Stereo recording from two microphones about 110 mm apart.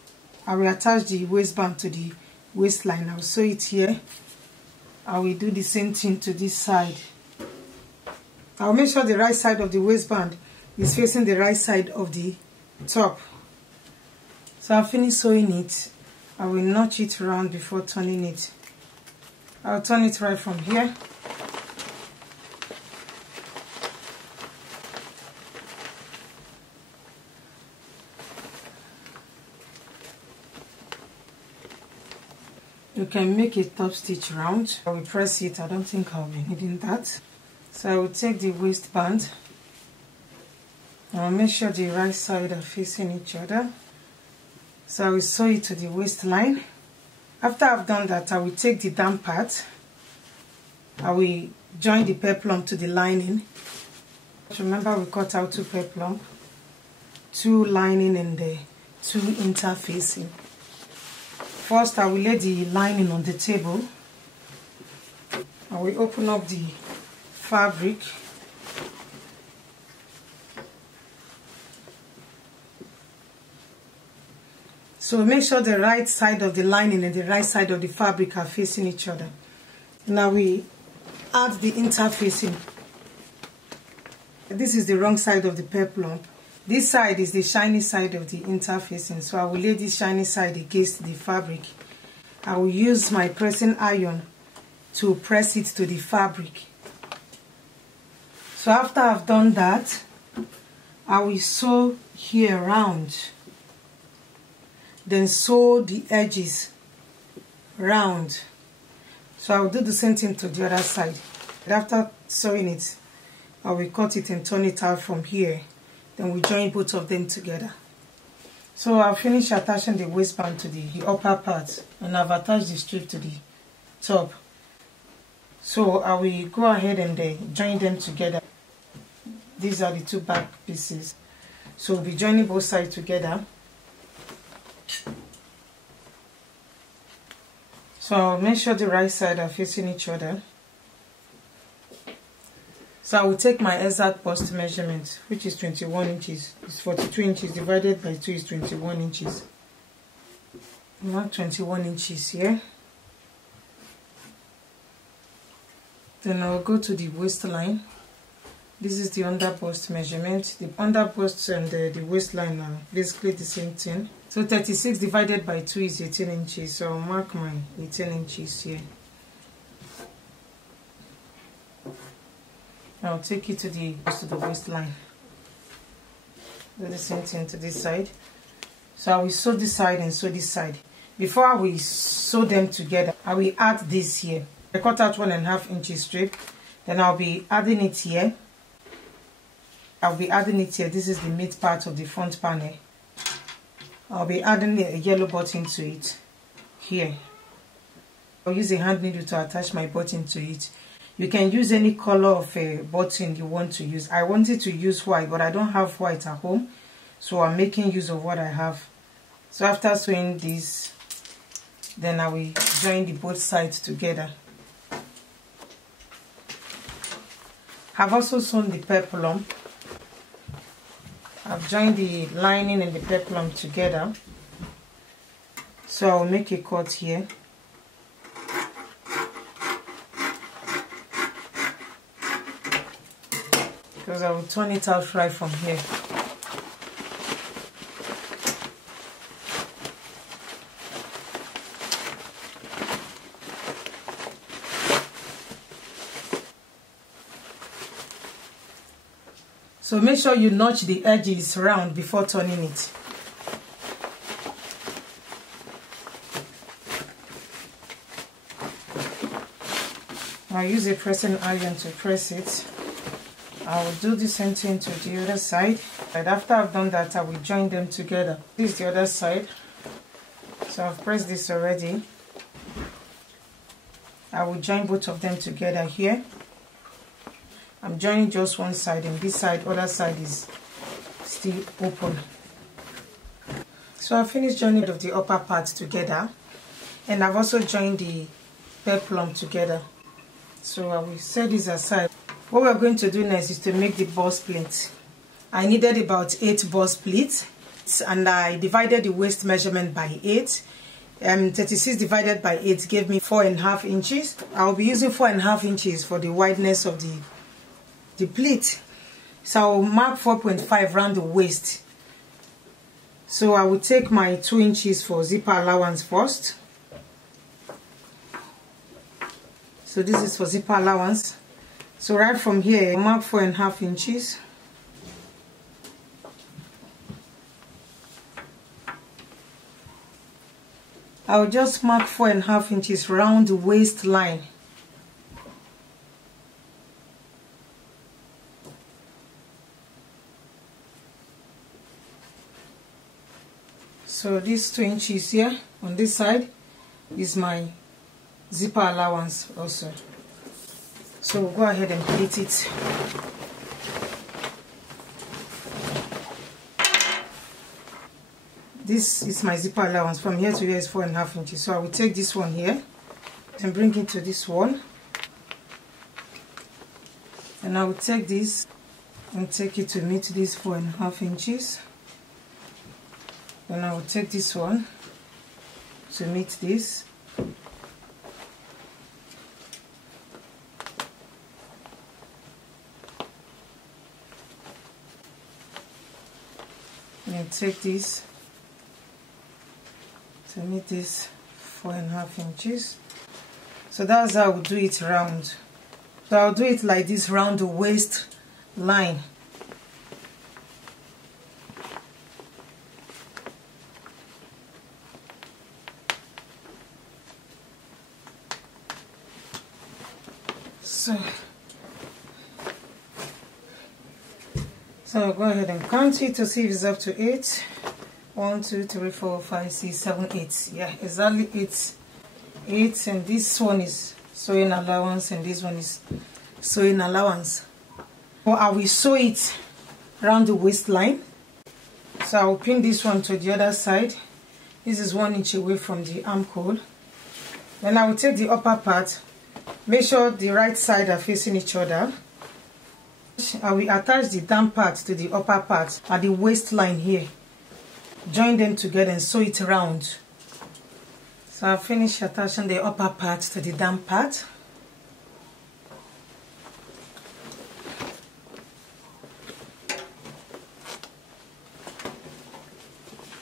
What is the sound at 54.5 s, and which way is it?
Speech, 15° right (ahead or behind).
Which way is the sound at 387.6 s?
20° right (ahead or behind).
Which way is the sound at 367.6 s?
20° right (ahead or behind).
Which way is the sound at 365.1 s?
10° right (ahead or behind).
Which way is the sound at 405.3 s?
10° right (ahead or behind).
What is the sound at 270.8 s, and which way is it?
Speech, 20° right (ahead or behind).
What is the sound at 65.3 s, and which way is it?
Speech, 20° right (ahead or behind).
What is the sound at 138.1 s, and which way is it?
Speech, 20° right (ahead or behind).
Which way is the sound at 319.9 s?
20° right (ahead or behind).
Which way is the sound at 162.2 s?
25° right (ahead or behind).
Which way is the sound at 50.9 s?
15° right (ahead or behind).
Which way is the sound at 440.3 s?
25° right (ahead or behind).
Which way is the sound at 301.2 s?
25° right (ahead or behind).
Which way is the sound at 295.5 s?
25° right (ahead or behind).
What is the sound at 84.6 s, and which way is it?
A woman's voice, 20° right (ahead or behind).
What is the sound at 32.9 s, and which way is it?
A woman's voice, 20° right (ahead or behind).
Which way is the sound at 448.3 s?
20° right (ahead or behind).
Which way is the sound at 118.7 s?
15° right (ahead or behind).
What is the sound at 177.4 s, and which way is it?
Speech, 20° right (ahead or behind).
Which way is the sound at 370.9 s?
25° right (ahead or behind).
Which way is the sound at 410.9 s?
20° right (ahead or behind).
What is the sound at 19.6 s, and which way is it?
Speech, 25° right (ahead or behind).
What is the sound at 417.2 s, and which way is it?
Speech, 20° right (ahead or behind).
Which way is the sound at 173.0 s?
20° right (ahead or behind).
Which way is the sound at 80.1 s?
30° right (ahead or behind).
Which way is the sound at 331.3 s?
20° right (ahead or behind).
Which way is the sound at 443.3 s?
20° right (ahead or behind).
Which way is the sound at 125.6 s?
15° right (ahead or behind).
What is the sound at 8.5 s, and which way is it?
Speech, 20° right (ahead or behind).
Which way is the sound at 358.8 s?
20° right (ahead or behind).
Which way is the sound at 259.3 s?
Centre (ahead or behind).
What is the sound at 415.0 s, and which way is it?
Speech, 25° right (ahead or behind).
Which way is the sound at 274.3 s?
15° right (ahead or behind).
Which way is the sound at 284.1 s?
25° right (ahead or behind).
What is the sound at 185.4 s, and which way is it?
Speech, 20° right (ahead or behind).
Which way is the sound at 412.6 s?
15° right (ahead or behind).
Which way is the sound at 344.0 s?
20° right (ahead or behind).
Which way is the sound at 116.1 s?
20° right (ahead or behind).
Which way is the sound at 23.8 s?
5° right (ahead or behind).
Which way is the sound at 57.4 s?
15° right (ahead or behind).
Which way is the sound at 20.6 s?
5° right (ahead or behind).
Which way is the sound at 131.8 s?
20° right (ahead or behind).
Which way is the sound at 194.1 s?
20° right (ahead or behind).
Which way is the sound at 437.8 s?
20° right (ahead or behind).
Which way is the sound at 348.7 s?
25° right (ahead or behind).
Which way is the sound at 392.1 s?
20° right (ahead or behind).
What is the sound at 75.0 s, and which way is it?
A woman's voice, 20° right (ahead or behind).